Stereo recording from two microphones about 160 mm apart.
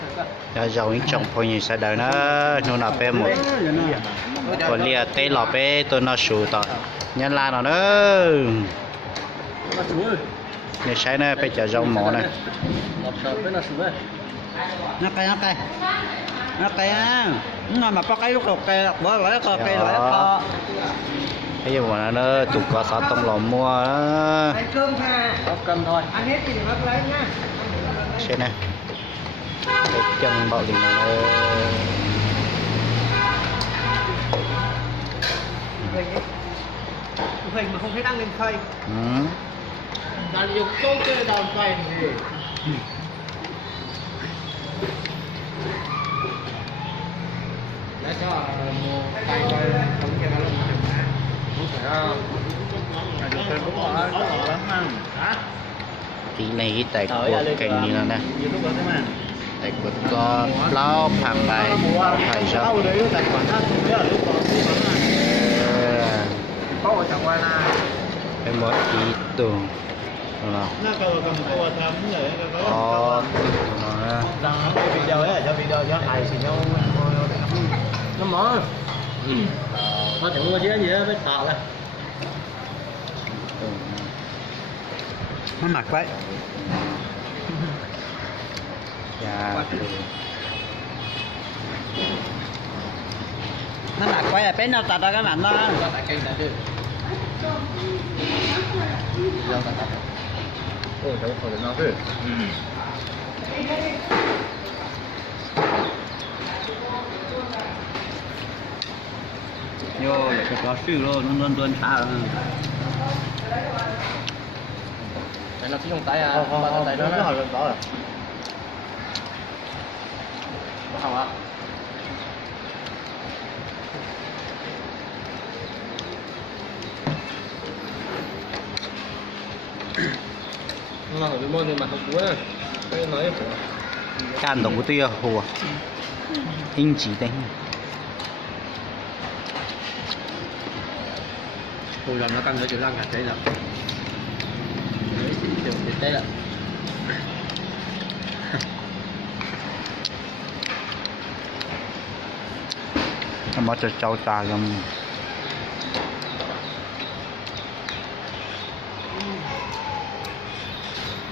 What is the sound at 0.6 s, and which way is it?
Speech, centre (ahead or behind).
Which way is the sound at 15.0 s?
60° left (ahead or behind).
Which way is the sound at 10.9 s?
Centre (ahead or behind).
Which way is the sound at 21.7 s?
Centre (ahead or behind).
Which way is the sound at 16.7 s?
65° left (ahead or behind).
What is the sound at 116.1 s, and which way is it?
Speech, 35° right (ahead or behind).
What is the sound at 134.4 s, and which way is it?
Speech, 5° right (ahead or behind).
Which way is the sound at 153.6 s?
5° right (ahead or behind).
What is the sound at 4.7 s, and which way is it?
Speech, centre (ahead or behind).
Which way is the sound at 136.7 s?
Centre (ahead or behind).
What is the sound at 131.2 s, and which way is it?
Speech, 35° right (ahead or behind).